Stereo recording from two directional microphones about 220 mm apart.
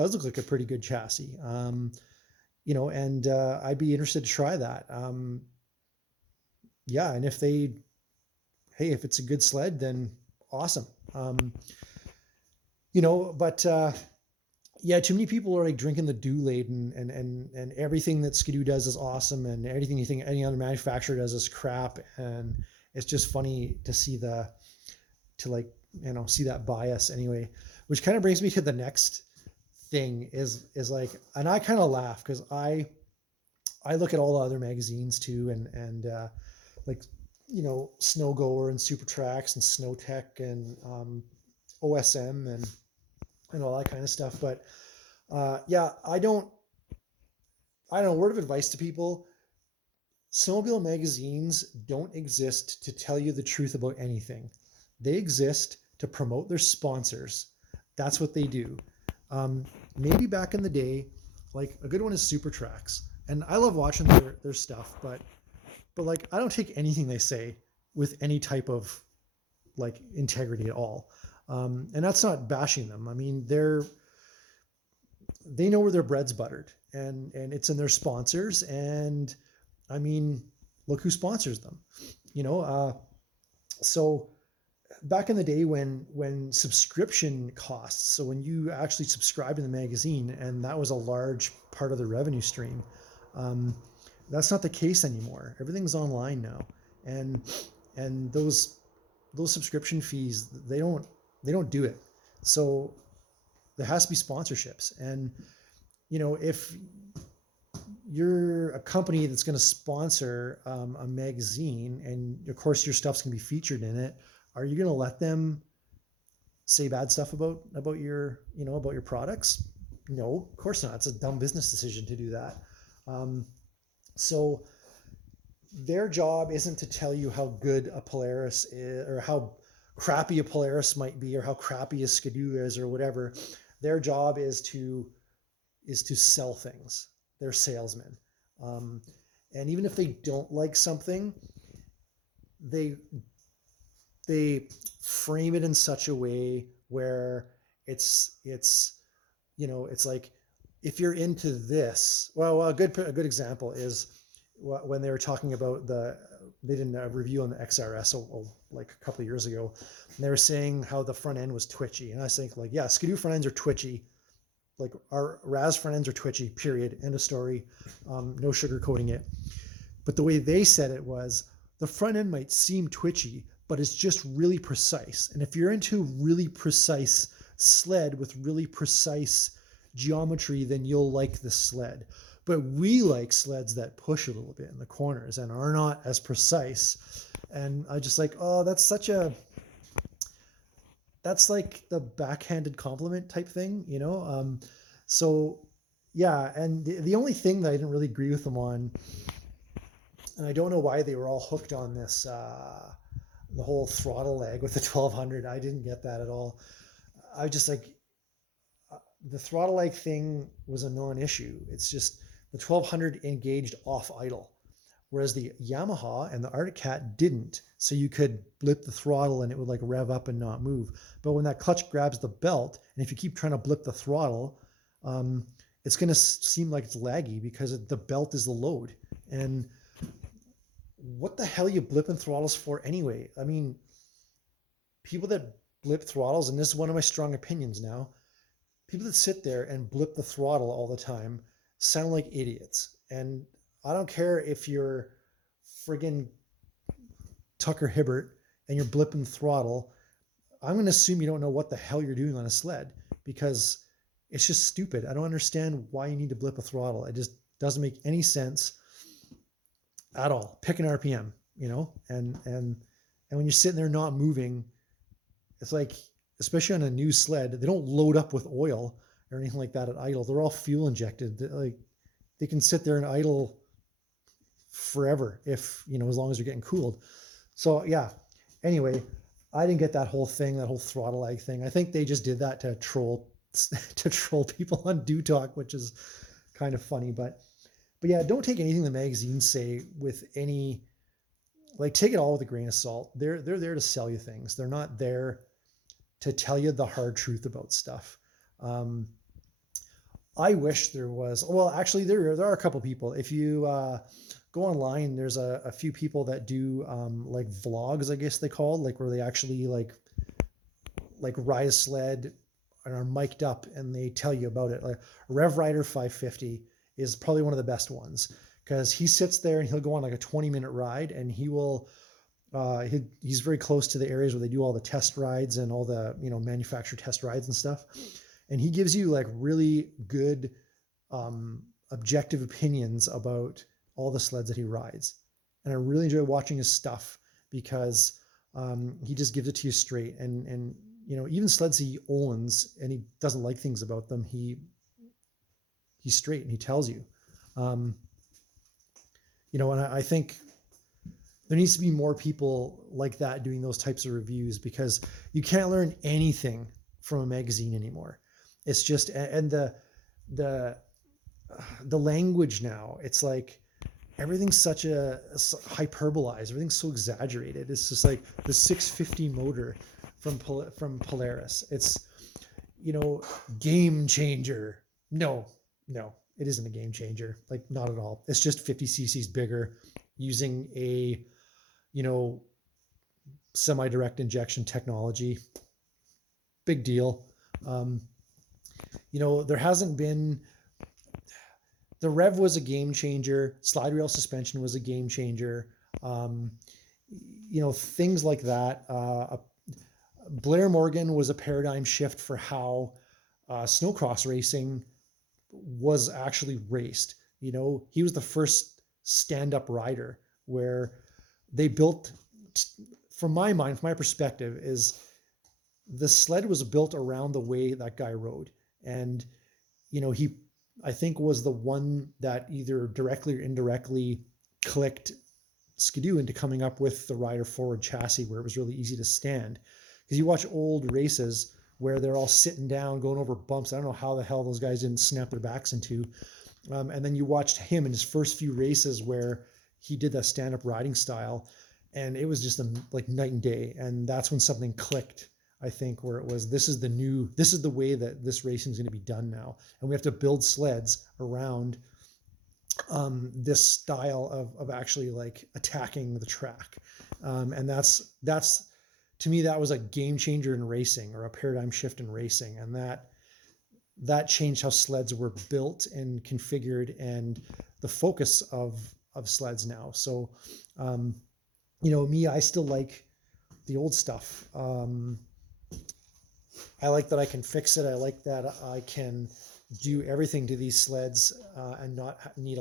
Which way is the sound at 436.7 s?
20° right (ahead or behind).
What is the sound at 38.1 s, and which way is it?
Speech, 15° right (ahead or behind).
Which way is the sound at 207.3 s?
5° right (ahead or behind).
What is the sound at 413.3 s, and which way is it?
Speech, 10° right (ahead or behind).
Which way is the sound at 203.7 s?
15° right (ahead or behind).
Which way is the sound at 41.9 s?
10° right (ahead or behind).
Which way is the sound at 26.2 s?
5° right (ahead or behind).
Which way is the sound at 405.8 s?
10° right (ahead or behind).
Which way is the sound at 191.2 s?
10° right (ahead or behind).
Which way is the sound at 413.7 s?
10° right (ahead or behind).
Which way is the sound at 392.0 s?
15° right (ahead or behind).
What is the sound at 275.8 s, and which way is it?
Speech, 10° right (ahead or behind).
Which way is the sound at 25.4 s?
15° right (ahead or behind).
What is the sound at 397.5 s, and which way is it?
Speech, 10° right (ahead or behind).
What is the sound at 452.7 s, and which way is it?
Speech, 5° right (ahead or behind).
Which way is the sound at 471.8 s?
10° right (ahead or behind).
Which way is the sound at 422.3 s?
20° right (ahead or behind).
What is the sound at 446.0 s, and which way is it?
Speech, 20° right (ahead or behind).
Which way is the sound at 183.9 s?
15° right (ahead or behind).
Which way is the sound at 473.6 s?
10° right (ahead or behind).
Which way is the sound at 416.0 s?
5° right (ahead or behind).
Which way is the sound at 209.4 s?
5° right (ahead or behind).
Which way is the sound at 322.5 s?
10° right (ahead or behind).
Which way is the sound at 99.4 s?
15° right (ahead or behind).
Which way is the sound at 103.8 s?
10° right (ahead or behind).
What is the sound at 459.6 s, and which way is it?
Speech, 10° right (ahead or behind).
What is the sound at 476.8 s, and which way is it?
Speech, 10° right (ahead or behind).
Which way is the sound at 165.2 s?
5° right (ahead or behind).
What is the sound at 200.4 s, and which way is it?
Speech, 20° right (ahead or behind).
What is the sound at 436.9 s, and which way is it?
Speech, 10° right (ahead or behind).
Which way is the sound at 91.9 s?
10° right (ahead or behind).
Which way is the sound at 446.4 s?
5° right (ahead or behind).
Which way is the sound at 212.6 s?
5° right (ahead or behind).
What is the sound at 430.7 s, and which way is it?
Speech, 5° right (ahead or behind).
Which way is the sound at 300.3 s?
10° right (ahead or behind).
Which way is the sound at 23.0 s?
5° right (ahead or behind).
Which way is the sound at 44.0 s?
Centre (ahead or behind).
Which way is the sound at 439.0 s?
15° right (ahead or behind).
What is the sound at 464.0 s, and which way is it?
Speech, 10° right (ahead or behind).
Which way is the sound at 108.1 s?
15° right (ahead or behind).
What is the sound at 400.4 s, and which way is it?
Speech, 10° right (ahead or behind).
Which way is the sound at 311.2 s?
15° right (ahead or behind).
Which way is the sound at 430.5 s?
25° right (ahead or behind).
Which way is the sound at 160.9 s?
10° right (ahead or behind).